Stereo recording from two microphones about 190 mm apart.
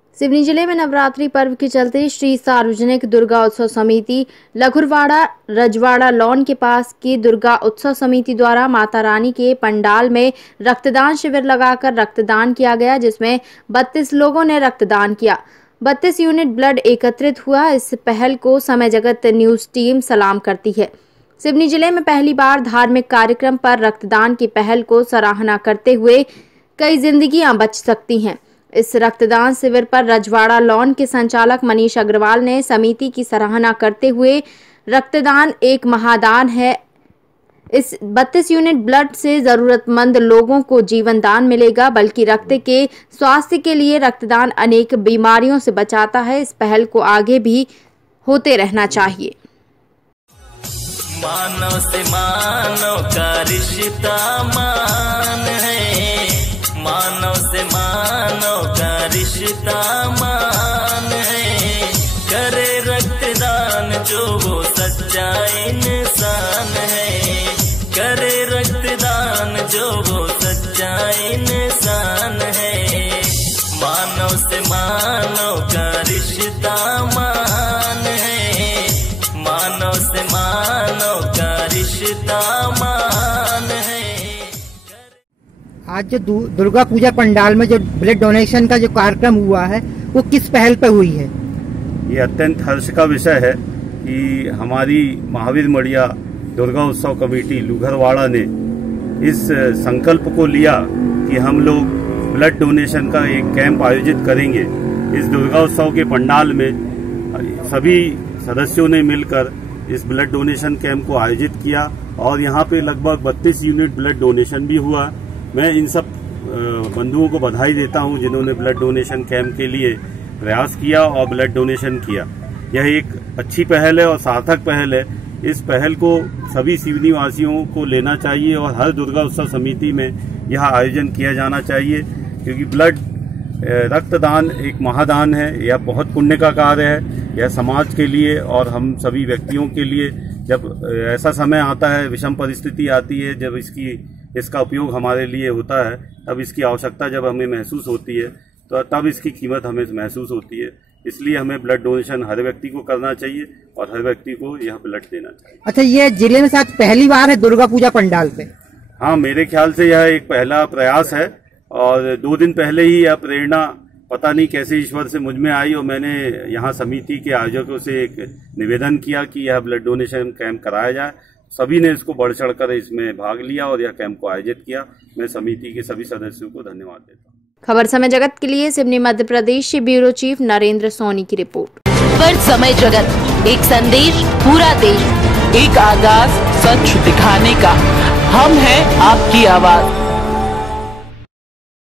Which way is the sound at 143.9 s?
Centre (ahead or behind).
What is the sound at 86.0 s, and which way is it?
Speech, 5° left (ahead or behind).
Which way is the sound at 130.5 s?
5° right (ahead or behind).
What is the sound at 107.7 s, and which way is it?
A man's voice, 5° left (ahead or behind).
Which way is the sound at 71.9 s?
Centre (ahead or behind).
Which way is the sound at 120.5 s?
5° left (ahead or behind).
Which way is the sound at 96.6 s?
Centre (ahead or behind).